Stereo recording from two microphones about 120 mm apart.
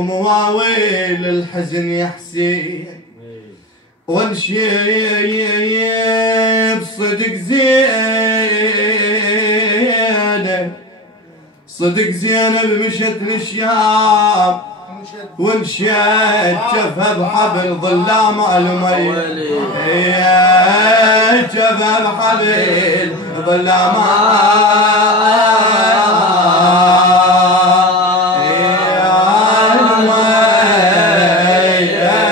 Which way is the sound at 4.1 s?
35° left (ahead or behind).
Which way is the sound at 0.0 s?
35° left (ahead or behind).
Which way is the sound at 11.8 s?
35° left (ahead or behind).